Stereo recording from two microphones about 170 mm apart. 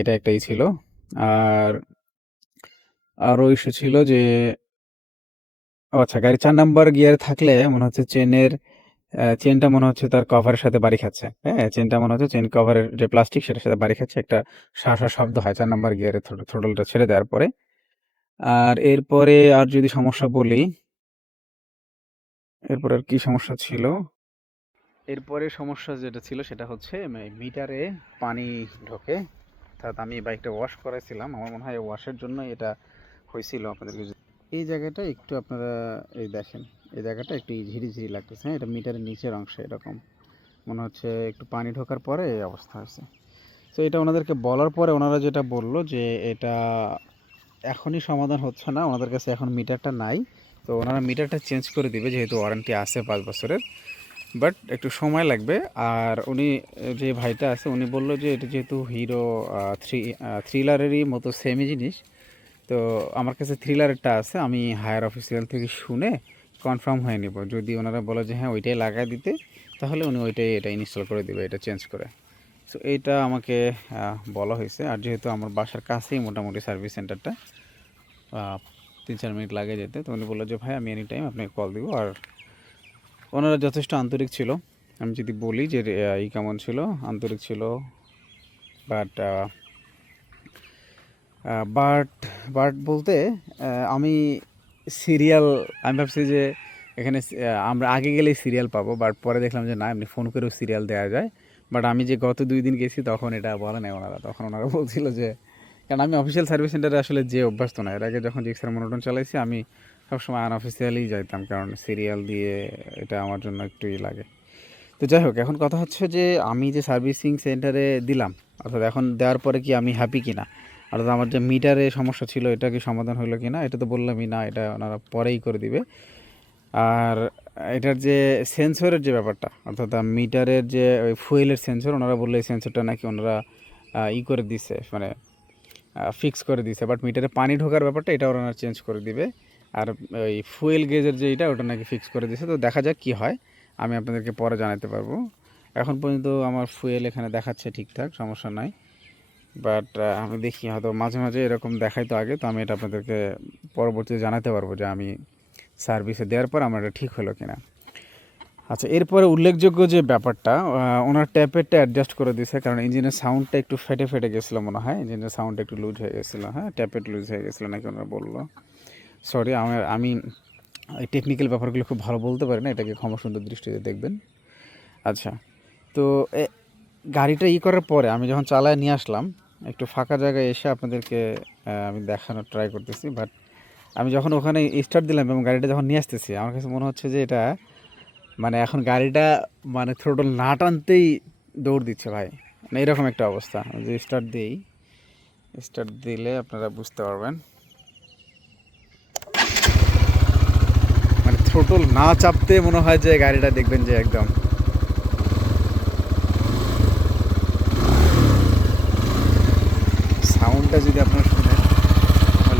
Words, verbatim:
এটা একটাই ছিল। আর আরো ইস্যু ছিল যে ও আচ্ছা গাড়ির চার নাম্বার গিয়ারে থাকলে মনে হচ্ছে চেনের আ চেনটা মনে হচ্ছে তার কভারের সাথে বাড়ি খাচ্ছে। হ্যাঁ? চেনটা মনে হচ্ছে চেন কভারের যে প্লাস্টিক সেটার সাথে বাড়ি খাচ্ছে। একটা শা, শা শব্দ হয় চার নাম্বার গিয়ারে থ্রো থ্রোটলটা ছেড়ে দেওয়ার পরে। আর এরপরে আর যদি সমস্যা বলি এরপরে আর কি সমস্যা ছিল? এরপরে সমস্যা যেটা ছিল সেটা হচ্ছে মে মিটারে পানি ঢোকে। অর্থাৎ আমি বাইকটা ওয়াশ করাইছিলাম। আমার মনে হয় ওয়াশের জন্য এটা হইছিল। আপনাদেরকে যদি এই জায়গাটা একটু আপনারা এই দেখেন, এই জায়গাটা একটু ঝিরিঝিরি লাগতেছে। হ্যাঁ? এটা মিটারের নিচের অংশে এরকম মনে হচ্ছে একটু পানি ঢোকার পরে এই অবস্থা হয়েছে। তো এটা ওনাদেরকে বলার পরে ওনারা যেটা বলল যে এটা এখনই সমাধান হচ্ছে না, ওনাদের কাছে এখন মিটারটা নাই। তো ওনারা মিটারটা চেঞ্জ করে দিবে যেহেতু ওয়ারেন্টি আছে পাঁচ বছরের, বাট একটু সময় লাগবে। আর উনি যে ভাইটা আছে উনি বলল যে এটা যেহেতু হিরো থ্রি থ্রিলারেরই মতো সেমই জিনিস, তো আমার কাছে থ্রিলারেরটা আছে, আমি হায়ার অফিসিয়াল থেকে শুনে কনফার্ম হয়ে নেব। যদি ওনারা বলে যে হ্যাঁ ওইটাই লাগাই দিতে, তাহলে উনি ওইটাই এটা ইনস্টল করে দেবে, এটা চেঞ্জ করে। সো এইটা আমাকে বলা হয়েছে। আর যেহেতু আমার বাসার কাছেই মোটামুটি সার্ভিস সেন্টারটা, তিন চার মিনিট লাগে যেতে, তো উনি বললো যে ভাই আমি এনি টাইম আপনাকে কল দিব। আর ওনারা যথেষ্ট আন্তরিক ছিল। আমি যদি বলি যে ই কেমন ছিল, আন্তরিক ছিল, বাট বাট বাট বলতে আমি সিরিয়াল আমি ভাবছি যে এখানে আমরা আগে গেলেই সিরিয়াল পাবো, বাট পরে দেখলাম যে না, এমনি ফোন করেও সিরিয়াল দেওয়া যায়। বাট আমি যে গত দুই দিন গেছি তখন এটা বলে নেই ওনারা। তখন ওনারা বলছিল যে, কারণ আমি অফিসিয়াল সার্ভিস সেন্টারে আসলে যে অভ্যস্ত না, এর আগে যখন জিক্সার মনোটন চালাইছি আমি সবসময় আনঅফিসিয়ালি যাইতাম, কারণ সিরিয়াল দিয়ে এটা আমার জন্য একটু ই লাগে। তো যাই হোক, এখন কথা হচ্ছে যে আমি যে সার্ভিসিং সেন্টারে দিলাম, অর্থাৎ এখন দেওয়ার পরে কি আমি হ্যাপি কিনা, অর্থাৎ আমার যে মিটারে সমস্যা ছিল এটা কি সমাধান হলো কি না, এটা তো বললামই না, এটা ওনারা পরেই করে দিবে। আর এটার যে সেন্সরের যে ব্যাপারটা, অর্থাৎ মিটারের যে ওই ফুয়েলের সেন্সর, ওনারা বললে এই সেন্সরটা নাকি ওনারা ই করে দিছে, মানে ফিক্স করে দিছে, বাট মিটারে পানি ঢোকার ব্যাপারটা এটা ওনারা চেঞ্জ করে দিবে। আর ওই ফুয়েল গেজের যে এটা ওটা নাকি ফিক্স করে দিয়েছে। তো দেখা যাক কী হয়, আমি আপনাদেরকে পরে জানাতে পারবো। এখন পর্যন্ত আমার ফুয়েল এখানে দেখাচ্ছে ঠিকঠাক, সমস্যা নাই। বাট আমি দেখি হয়তো মাঝে মাঝে এরকম দেখাই তো আগে, তো আমি এটা আপনাদেরকে পরবর্তীতে জানাতে পারবো যে আমি সার্ভিসে দেওয়ার পর আমার এটা ঠিক হলো কিনা। আচ্ছা, এরপরে উল্লেখযোগ্য যে ব্যাপারটা, ওনার ট্যাপেরটা অ্যাডজাস্ট করে দিয়েছে, কারণ ইঞ্জিনের সাউন্ডটা একটু ফেটে ফেটে গেছিলো মনে হয়, ইঞ্জিনের সাউন্ডটা একটু লুজ হয়ে গেছিলো। হ্যাঁ, ট্যাপেট লুজ হয়ে গেছিলো নাকি ওনারা বললো। সরি, আমার আমি এই টেকনিক্যাল ব্যাপারগুলো খুব ভালো বলতে পারি না, এটাকে ক্ষমা সুন্দর দৃষ্টিতে দেখবেন। আচ্ছা, তো গাড়িটা ই করার পরে আমি যখন চালায় নিয়ে আসলাম, একটু ফাঁকা জায়গায় এসে আপনাদেরকে আমি দেখানোর ট্রাই করতেছি। বাট আমি যখন ওখানে স্টার্ট দিলাম এবং গাড়িটা যখন নিয়ে আসতেছি, আমার কাছে মনে হচ্ছে যে এটা মানে এখন গাড়িটা মানে থ্রোটল না টানতেই দৌড় দিচ্ছে ভাই, মানে এরকম একটা অবস্থা। আমি যে স্টার্ট দিই, স্টার্ট দিলে আপনারা বুঝতে পারবেন, মানে থ্রোটল না চাপতে মনে হয় যে গাড়িটা দেখবেন যে একদম সাউন্ডটা যদি আপনারা শুনেন তাহলে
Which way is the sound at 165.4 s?
15° left (ahead or behind).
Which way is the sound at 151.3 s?
5° left (ahead or behind).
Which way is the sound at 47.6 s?
50° left (ahead or behind).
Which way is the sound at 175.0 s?
10° left (ahead or behind).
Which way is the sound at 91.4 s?
10° left (ahead or behind).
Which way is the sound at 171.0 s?
5° left (ahead or behind).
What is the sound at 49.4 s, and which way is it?
Speech, 30° left (ahead or behind).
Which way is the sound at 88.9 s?
10° left (ahead or behind).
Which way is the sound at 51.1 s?
Centre (ahead or behind).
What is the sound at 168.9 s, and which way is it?
Speech, 15° left (ahead or behind).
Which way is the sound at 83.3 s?
Centre (ahead or behind).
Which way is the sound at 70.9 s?
Centre (ahead or behind).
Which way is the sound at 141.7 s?
10° left (ahead or behind).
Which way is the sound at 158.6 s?
10° left (ahead or behind).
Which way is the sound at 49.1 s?
50° left (ahead or behind).